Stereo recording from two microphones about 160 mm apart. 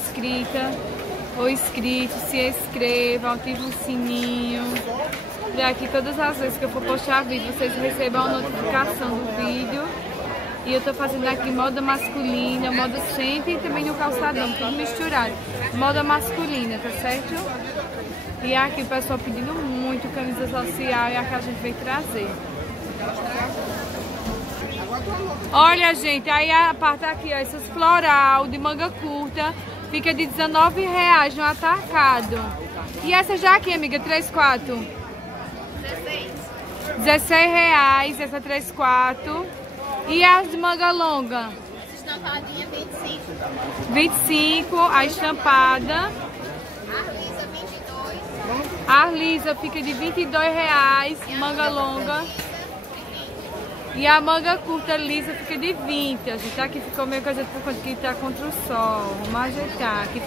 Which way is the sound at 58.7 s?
5° left (ahead or behind).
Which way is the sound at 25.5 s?
Centre (ahead or behind).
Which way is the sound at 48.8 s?
Centre (ahead or behind).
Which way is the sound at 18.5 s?
5° left (ahead or behind).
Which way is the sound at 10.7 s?
Centre (ahead or behind).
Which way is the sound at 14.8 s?
5° left (ahead or behind).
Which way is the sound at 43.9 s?
Centre (ahead or behind).